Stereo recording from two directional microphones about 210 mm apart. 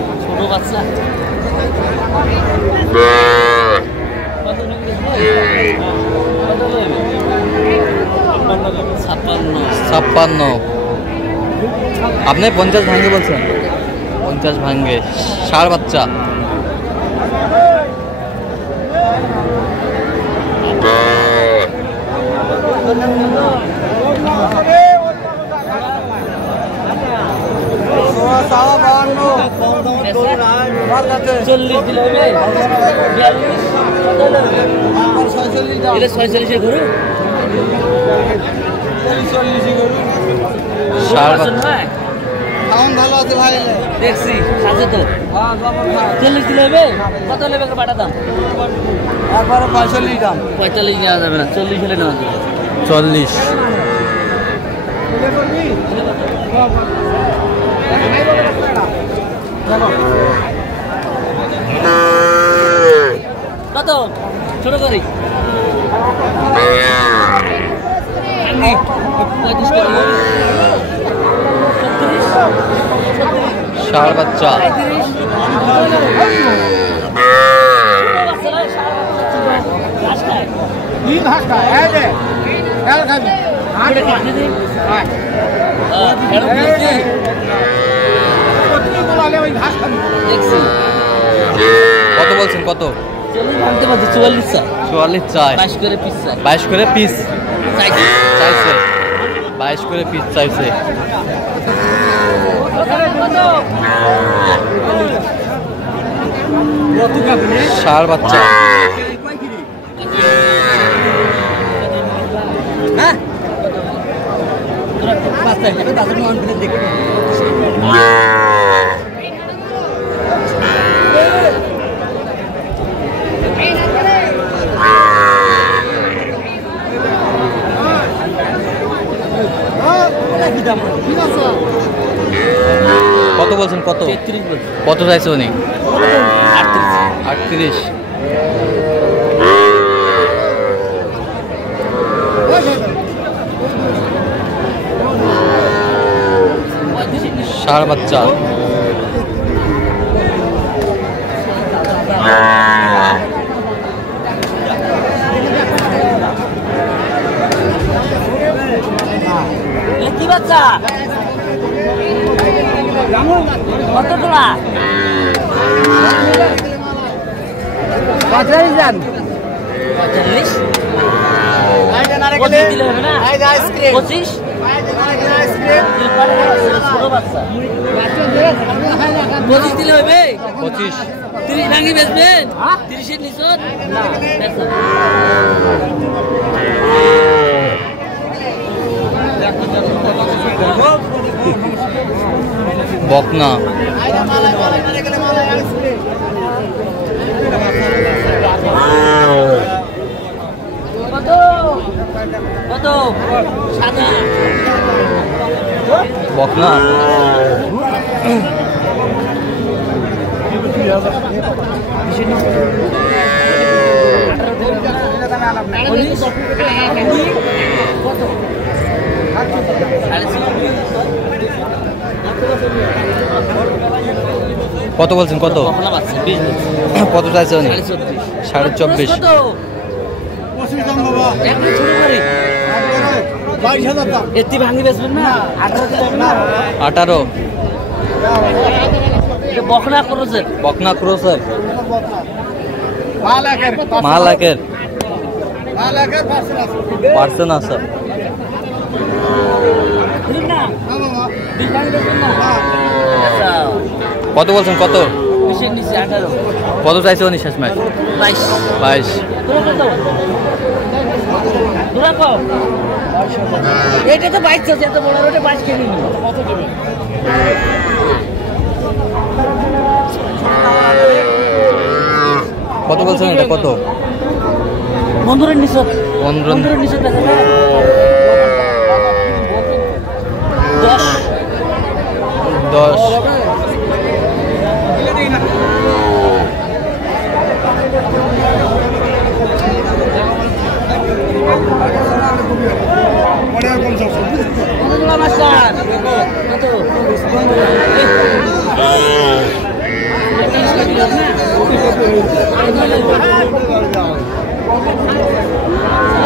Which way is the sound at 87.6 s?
40° left (ahead or behind).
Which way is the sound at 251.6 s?
15° right (ahead or behind).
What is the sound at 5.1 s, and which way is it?
Speech, 50° right (ahead or behind).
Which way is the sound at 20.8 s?
25° left (ahead or behind).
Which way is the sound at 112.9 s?
50° right (ahead or behind).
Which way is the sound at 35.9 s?
40° right (ahead or behind).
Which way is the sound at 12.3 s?
Centre (ahead or behind).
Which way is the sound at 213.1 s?
40° right (ahead or behind).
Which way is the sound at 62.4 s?
15° right (ahead or behind).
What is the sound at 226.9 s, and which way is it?
Speech, centre (ahead or behind).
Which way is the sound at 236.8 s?
5° left (ahead or behind).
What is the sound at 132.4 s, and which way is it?
Moo, 45° right (ahead or behind).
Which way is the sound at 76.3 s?
50° right (ahead or behind).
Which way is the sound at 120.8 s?
45° left (ahead or behind).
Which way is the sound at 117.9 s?
20° right (ahead or behind).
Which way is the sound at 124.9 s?
10° right (ahead or behind).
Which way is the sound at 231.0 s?
30° left (ahead or behind).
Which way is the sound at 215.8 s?
50° right (ahead or behind).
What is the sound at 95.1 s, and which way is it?
Speech, centre (ahead or behind).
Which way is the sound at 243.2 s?
5° left (ahead or behind).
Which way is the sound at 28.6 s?
15° left (ahead or behind).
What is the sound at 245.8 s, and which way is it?
Speech, 50° right (ahead or behind).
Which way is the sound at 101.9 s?
55° right (ahead or behind).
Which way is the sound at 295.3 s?
30° right (ahead or behind).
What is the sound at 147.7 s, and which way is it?
Speech, centre (ahead or behind).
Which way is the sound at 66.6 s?
10° left (ahead or behind).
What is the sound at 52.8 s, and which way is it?
Speech, 10° left (ahead or behind).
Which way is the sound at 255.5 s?
15° right (ahead or behind).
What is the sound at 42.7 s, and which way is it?
Speech, 40° left (ahead or behind).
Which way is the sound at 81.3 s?
10° right (ahead or behind).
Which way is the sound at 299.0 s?
30° left (ahead or behind).